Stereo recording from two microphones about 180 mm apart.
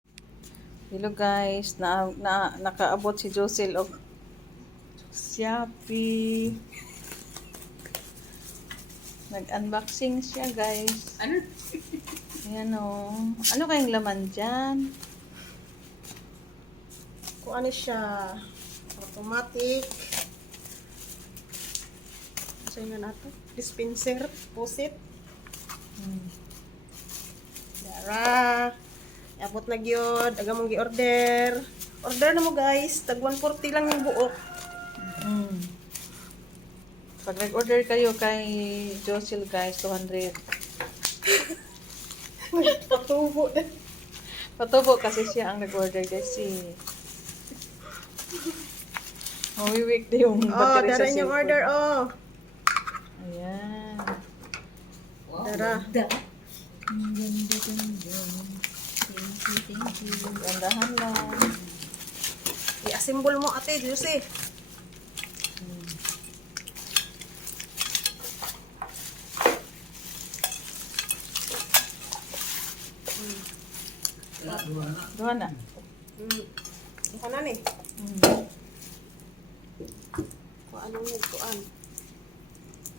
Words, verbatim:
Hello guys, na, na nakaabot si Josel og Shopee. Nag-unboxing siya guys. Ano? Ayan o. Ano kayang laman dyan? Kung ano siya, automatic. Sa'yo nga nato. Dispenser, pusit. Hmm. Dara. Abot na gyud, aga mong gi-order. Order na mo guys, tag one forty lang yung buok. Mm. Pag nag-order kayo kay Josel guys, two hundred. Patubo na. Patubo kasi siya ang nag-order kasi. Mawiwik na yung battery oh, sa cellphone. Oh, yung order oh. Ayan. Wow, dara. Ang ganda, ganda. Thank you, thank you. Gandahan lang. I-assemble mo ate, Jose. Hmm. Hmm. Duha na. Hmm. Duha na ni. Hmm. Kuan mo, kuan.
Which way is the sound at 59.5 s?
15° right (ahead or behind).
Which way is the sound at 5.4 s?
15° left (ahead or behind).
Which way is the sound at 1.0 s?
10° left (ahead or behind).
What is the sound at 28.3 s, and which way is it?
Speech, centre (ahead or behind).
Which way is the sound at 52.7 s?
10° right (ahead or behind).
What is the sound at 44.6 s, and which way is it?
Speech, 10° left (ahead or behind).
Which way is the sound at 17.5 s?
20° right (ahead or behind).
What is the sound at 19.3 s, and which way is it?
A woman's voice, 20° right (ahead or behind).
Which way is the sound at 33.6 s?
Centre (ahead or behind).